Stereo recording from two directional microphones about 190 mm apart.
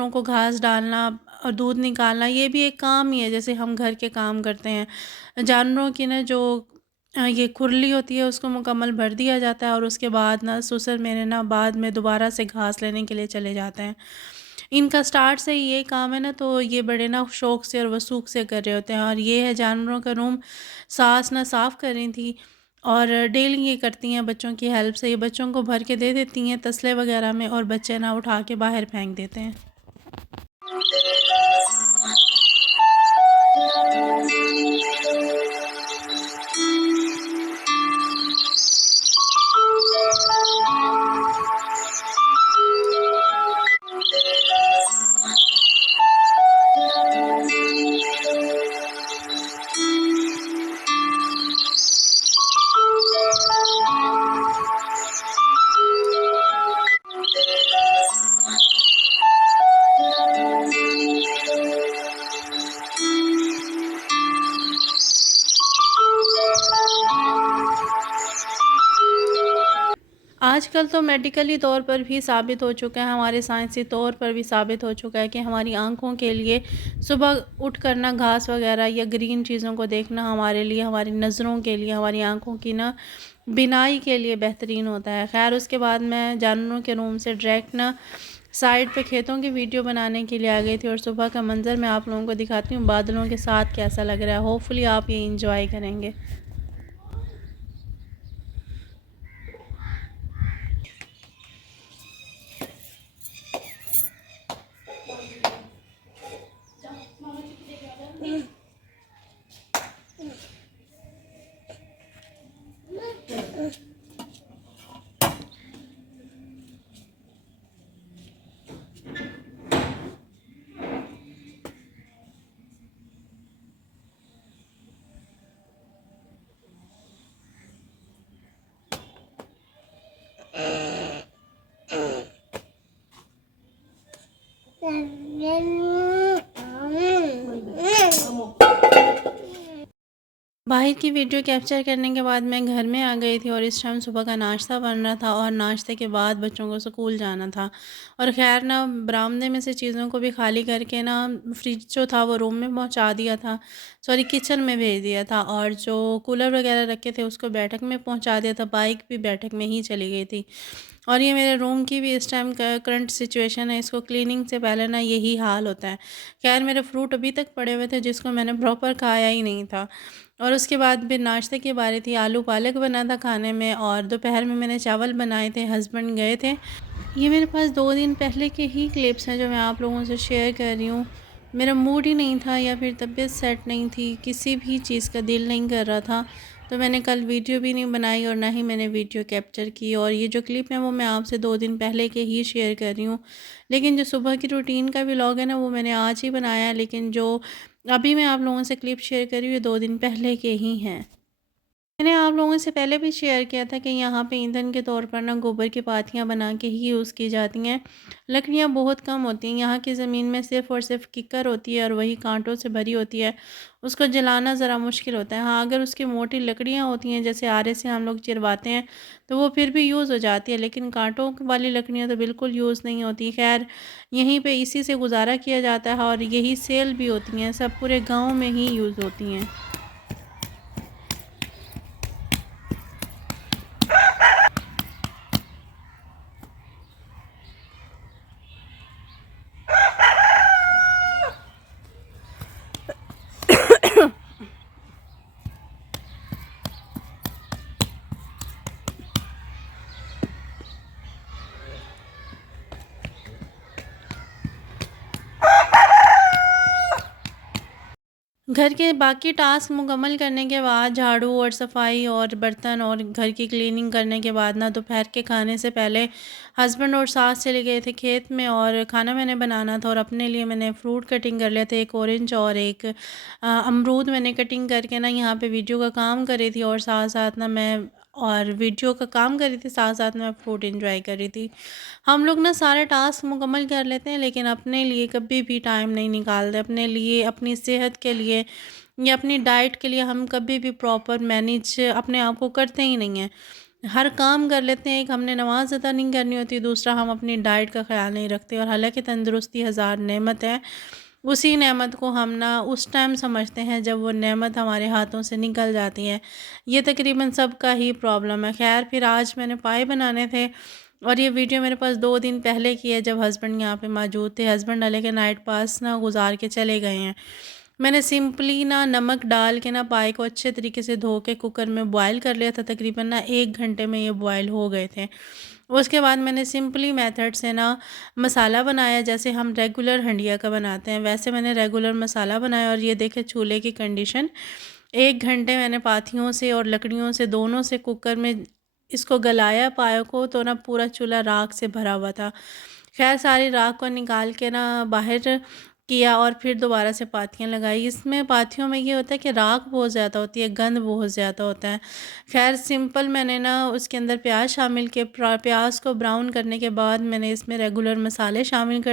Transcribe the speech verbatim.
को घास डालना और दूध निकालना ये भी एक काम ही है, जैसे हम घर के काम करते हैं। जानवरों की ना जो ये खुरली होती है उसको मुकम्मल भर दिया जाता है और उसके बाद ना ससुर मेरे ना बाद में दोबारा से घास लेने के लिए चले जाते हैं। इनका स्टार्ट से ही ये काम है ना, तो ये बड़े ना शौक़ से और वसूख से कर रहे होते हैं। और ये है जानवरों का रूम, सास ना साफ़ कर रही थी और डेली ये करती हैं बच्चों की हेल्प से। ये बच्चों को भर के दे देती हैं तसले वगैरह में और बच्चे ना उठा के बाहर फेंक देते हैं। आजकल तो मेडिकली तौर पर भी साबित हो चुका है, हमारे साइंसी तौर पर भी साबित हो चुका है कि हमारी आंखों के लिए सुबह उठ करना घास वगैरह या ग्रीन चीज़ों को देखना हमारे लिए, हमारी नज़रों के लिए, हमारी आंखों की ना बिनाई के लिए बेहतरीन होता है। खैर उसके बाद मैं जानवरों के रूम से डायरेक्ट ना साइड पे खेतों की वीडियो बनाने के लिए आ गई थी और सुबह का मंज़र मैं आप लोगों को दिखाती हूँ बादलों के साथ कैसा लग रहा है। होपफुली आप ये इंजॉय करेंगे। बाहर की वीडियो कैप्चर करने के बाद मैं घर में आ गई थी और इस टाइम सुबह का नाश्ता बन रहा था और नाश्ते के बाद बच्चों को स्कूल जाना था। और ख़ैर ना बरामदे में से चीज़ों को भी खाली करके ना फ्रिज जो था वो रूम में पहुंचा दिया था, सॉरी किचन में भेज दिया था, और जो कूलर वगैरह रखे थे उसको बैठक में पहुंचा दिया था। बाइक भी बैठक में ही चली गई थी। और ये मेरे रूम की भी इस टाइम करंट सिचुएशन है, इसको क्लीनिंग से पहले ना यही हाल होता है। खैर मेरे फ्रूट अभी तक पड़े हुए थे जिसको मैंने प्रॉपर खाया ही नहीं था। और उसके बाद फिर नाश्ते की बारी थी। आलू पालक बना था खाने में और दोपहर में मैंने चावल बनाए थे। हस्बैंड गए थे। ये मेरे पास दो दिन पहले के ही क्लिप्स हैं जो मैं आप लोगों से शेयर कर रही हूँ। मेरा मूड ही नहीं था या फिर तबीयत सेट नहीं थी, किसी भी चीज़ का दिल नहीं कर रहा था, तो मैंने कल वीडियो भी नहीं बनाई और ना ही मैंने वीडियो कैप्चर की। और ये जो क्लिप है वो मैं आपसे दो दिन पहले के ही शेयर कर रही हूँ। लेकिन जो सुबह की रूटीन का व्लॉग है ना, वो मैंने आज ही बनाया, लेकिन जो अभी मैं आप लोगों से क्लिप शेयर कर रही हूँ ये दो दिन पहले के ही हैं। मैंने आप लोगों से पहले भी शेयर किया था कि यहाँ पे ईंधन के तौर पर ना गोबर की पाथियाँ बना के ही यूज़ की जाती हैं। लकड़ियाँ बहुत कम होती हैं यहाँ की ज़मीन में, सिर्फ़ और सिर्फ किक्कर होती है और वही कांटों से भरी होती है। उसको जलाना ज़रा मुश्किल होता है। हाँ, अगर उसकी मोटी लकड़ियाँ होती हैं, जैसे आरे से हम लोग चिरवाते हैं, तो वो फिर भी यूज़ हो जाती है, लेकिन कांटों वाली लकड़ियाँ तो बिल्कुल यूज़ नहीं होती। खैर, यहीं पर इसी से गुजारा किया जाता है और यही सेल भी होती हैं, सब पूरे गाँव में ही यूज़ होती हैं। घर के बाकी टास्क मुकम्मल करने के बाद, झाड़ू और सफाई और बर्तन और घर की क्लीनिंग करने के बाद ना, दोपहर के खाने से पहले हस्बैंड और सास चले गए थे खेत में और खाना मैंने बनाना था। और अपने लिए मैंने फ़्रूट कटिंग कर लिया था, एक ऑरेंज और एक अमरूद मैंने कटिंग करके ना यहाँ पे वीडियो का काम कर रही थी और साथ साथ ना मैं और वीडियो का काम कर रही थी, साथ साथ में फ़्रूट एंजॉय कर रही थी। हम लोग ना सारे टास्क मुकम्मल कर लेते हैं, लेकिन अपने लिए कभी भी टाइम नहीं निकालते। अपने लिए, अपनी सेहत के लिए या अपनी डाइट के लिए हम कभी भी प्रॉपर मैनेज अपने आप को करते ही नहीं हैं। हर काम कर लेते हैं, एक हमने नमाज़ अदा नहीं करनी होती, दूसरा हम अपनी डाइट का ख्याल नहीं रखते। और हालांकि तंदुरुस्ती हज़ार नेमत है, उसी नेमत को हम ना उस टाइम समझते हैं जब वो नेमत हमारे हाथों से निकल जाती है। ये तकरीबन सबका ही प्रॉब्लम है। खैर, फिर आज मैंने पाए बनाने थे और ये वीडियो मेरे पास दो दिन पहले की है, जब हस्बैंड यहाँ पे मौजूद थे। हस्बैंड अले के नाइट पास ना गुजार के चले गए हैं। मैंने सिंपली ना नमक डाल के ना पाए को अच्छे तरीके से धो के कुकर में बॉयल कर लिया था। तकरीबन ना एक घंटे में ये बॉयल हो गए थे। उसके बाद मैंने सिंपली मेथड से ना मसाला बनाया, जैसे हम रेगुलर हंडिया का बनाते हैं वैसे मैंने रेगुलर मसाला बनाया। और ये देखे चूल्हे की कंडीशन, एक घंटे मैंने पाथियों से और लकड़ियों से दोनों से कुकर में इसको गलाया पायों को, तो ना पूरा चूल्हा राख से भरा हुआ था। खैर, सारी राख को निकाल के ना बाहर किया और फिर दोबारा से पाथियाँ लगाई। इसमें पाथियों में ये होता है कि राख बहुत ज़्यादा होती है, गंद बहुत ज़्यादा होता है। खैर, सिंपल मैंने ना उसके अंदर प्याज शामिल किए। प्याज को ब्राउन करने के बाद मैंने इसमें रेगुलर मसाले शामिल कर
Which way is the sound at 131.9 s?
55° right (ahead or behind).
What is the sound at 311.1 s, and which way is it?
A woman's voice, 15° right (ahead or behind).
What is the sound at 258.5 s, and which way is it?
A woman's voice, 20° right (ahead or behind).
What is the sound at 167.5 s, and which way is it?
A woman's voice, 20° right (ahead or behind).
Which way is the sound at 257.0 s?
50° left (ahead or behind).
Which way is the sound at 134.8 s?
50° right (ahead or behind).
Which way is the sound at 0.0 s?
15° right (ahead or behind).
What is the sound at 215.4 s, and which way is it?
Speech, 15° right (ahead or behind).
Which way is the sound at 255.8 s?
15° left (ahead or behind).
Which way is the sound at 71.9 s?
10° right (ahead or behind).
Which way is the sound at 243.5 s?
10° left (ahead or behind).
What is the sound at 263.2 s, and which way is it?
A woman's voice, 25° right (ahead or behind).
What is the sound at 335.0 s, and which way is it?
A woman's voice, 15° right (ahead or behind).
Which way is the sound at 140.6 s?
20° right (ahead or behind).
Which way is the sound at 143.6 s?
20° right (ahead or behind).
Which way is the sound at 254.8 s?
50° left (ahead or behind).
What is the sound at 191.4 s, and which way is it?
Speech, 15° right (ahead or behind).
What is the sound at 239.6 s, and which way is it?
Chicken, 30° right (ahead or behind).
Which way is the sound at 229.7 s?
45° left (ahead or behind).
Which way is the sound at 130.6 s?
55° right (ahead or behind).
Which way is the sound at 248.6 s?
35° right (ahead or behind).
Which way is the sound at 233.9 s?
35° right (ahead or behind).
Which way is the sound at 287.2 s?
20° right (ahead or behind).